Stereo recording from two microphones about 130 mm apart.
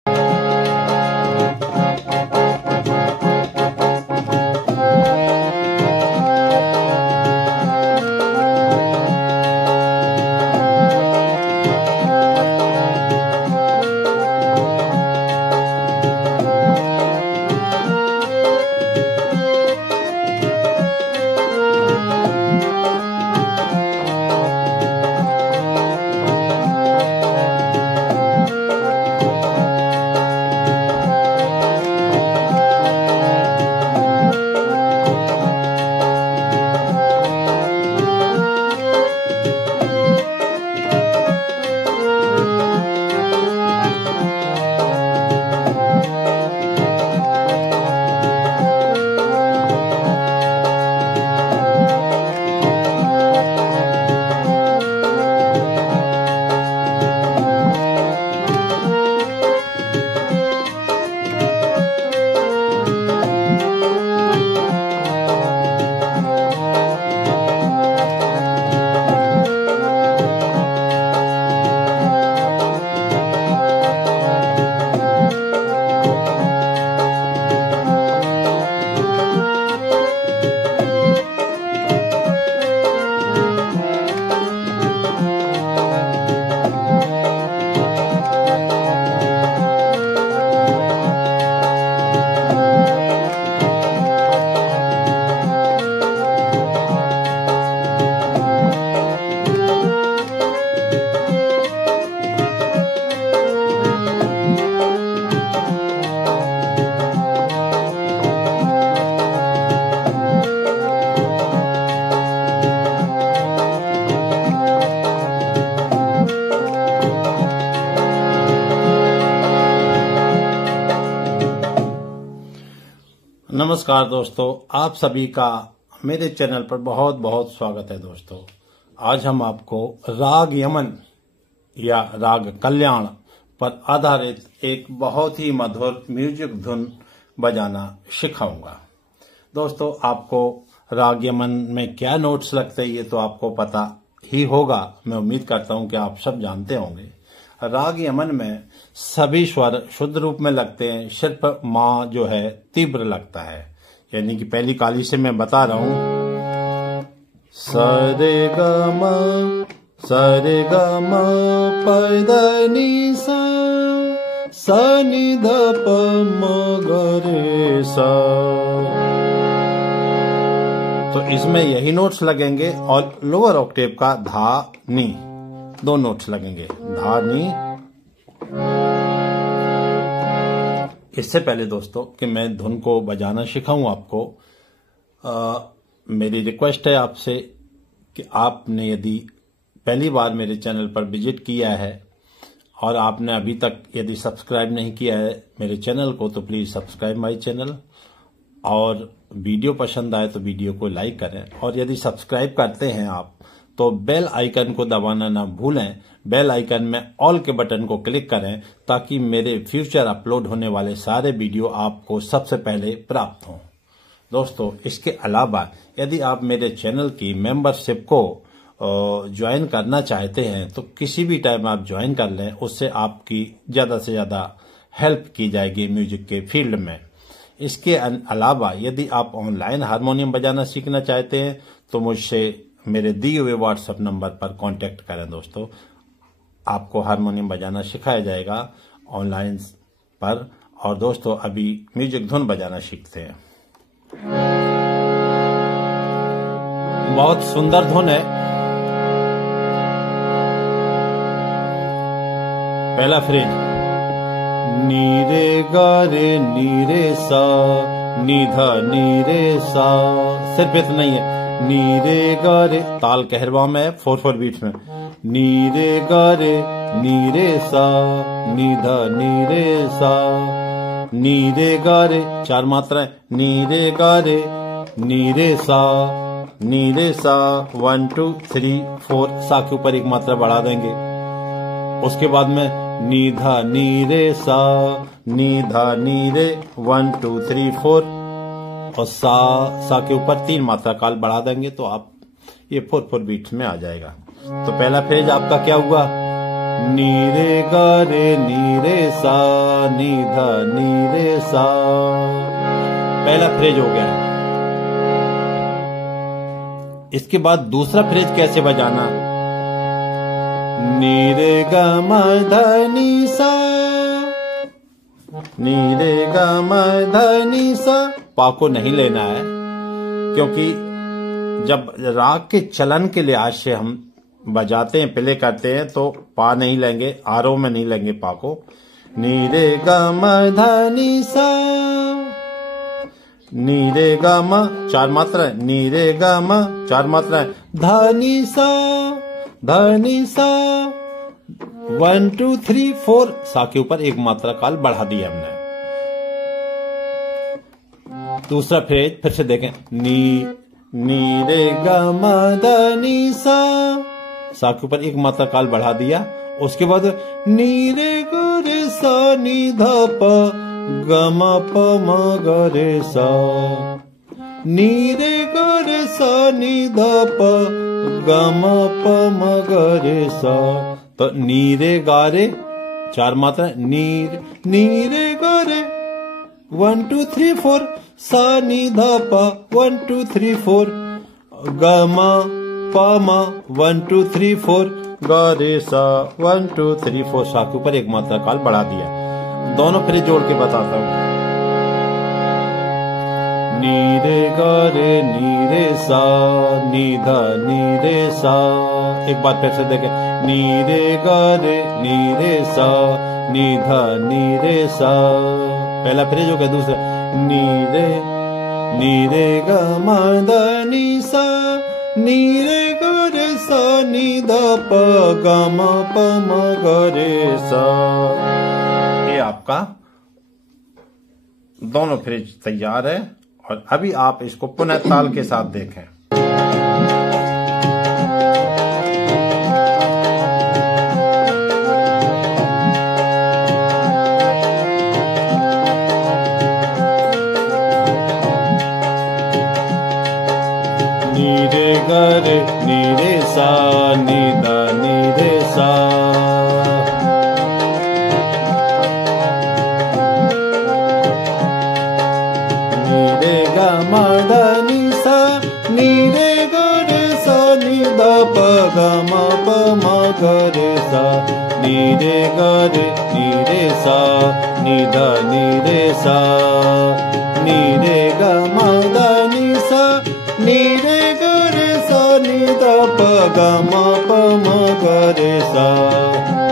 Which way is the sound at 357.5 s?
55° left (ahead or behind).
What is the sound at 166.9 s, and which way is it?
Mantra, 45° left (ahead or behind).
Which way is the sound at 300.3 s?
45° left (ahead or behind).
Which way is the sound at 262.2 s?
45° left (ahead or behind).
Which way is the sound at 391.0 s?
30° right (ahead or behind).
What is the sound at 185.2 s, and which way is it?
Speech, 30° left (ahead or behind).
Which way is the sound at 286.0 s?
35° left (ahead or behind).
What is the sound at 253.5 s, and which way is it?
Music, 35° right (ahead or behind).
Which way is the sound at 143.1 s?
30° left (ahead or behind).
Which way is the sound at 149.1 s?
50° left (ahead or behind).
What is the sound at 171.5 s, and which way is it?
Mantra, 40° left (ahead or behind).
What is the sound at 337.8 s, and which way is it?
Speech, 45° left (ahead or behind).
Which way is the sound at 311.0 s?
45° left (ahead or behind).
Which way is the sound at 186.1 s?
35° left (ahead or behind).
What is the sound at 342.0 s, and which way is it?
Speech, 55° left (ahead or behind).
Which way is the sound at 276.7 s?
35° left (ahead or behind).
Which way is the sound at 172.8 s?
35° left (ahead or behind).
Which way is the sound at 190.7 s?
40° left (ahead or behind).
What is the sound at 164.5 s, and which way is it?
A man's voice, 45° left (ahead or behind).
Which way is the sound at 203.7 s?
40° left (ahead or behind).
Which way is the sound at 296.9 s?
45° left (ahead or behind).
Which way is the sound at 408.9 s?
50° left (ahead or behind).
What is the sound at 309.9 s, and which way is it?
Music, 35° right (ahead or behind).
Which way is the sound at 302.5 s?
30° right (ahead or behind).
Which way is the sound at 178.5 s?
30° right (ahead or behind).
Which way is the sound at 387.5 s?
55° left (ahead or behind).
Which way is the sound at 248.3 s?
30° right (ahead or behind).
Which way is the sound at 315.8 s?
30° left (ahead or behind).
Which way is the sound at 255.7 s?
40° left (ahead or behind).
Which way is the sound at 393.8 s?
45° left (ahead or behind).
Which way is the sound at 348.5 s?
50° left (ahead or behind).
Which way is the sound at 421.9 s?
15° left (ahead or behind).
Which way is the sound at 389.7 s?
50° left (ahead or behind).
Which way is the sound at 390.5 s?
35° left (ahead or behind).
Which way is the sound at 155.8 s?
30° right (ahead or behind).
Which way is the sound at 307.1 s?
55° left (ahead or behind).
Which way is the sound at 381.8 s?
55° left (ahead or behind).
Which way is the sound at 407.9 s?
50° left (ahead or behind).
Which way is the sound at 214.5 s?
35° left (ahead or behind).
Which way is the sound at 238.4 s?
35° left (ahead or behind).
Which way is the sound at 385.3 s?
40° left (ahead or behind).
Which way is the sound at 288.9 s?
50° left (ahead or behind).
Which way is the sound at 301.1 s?
40° left (ahead or behind).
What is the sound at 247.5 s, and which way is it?
Music, 50° left (ahead or behind).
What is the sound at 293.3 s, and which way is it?
Speech, 30° left (ahead or behind).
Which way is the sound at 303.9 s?
35° right (ahead or behind).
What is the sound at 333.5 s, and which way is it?
Speech, 30° left (ahead or behind).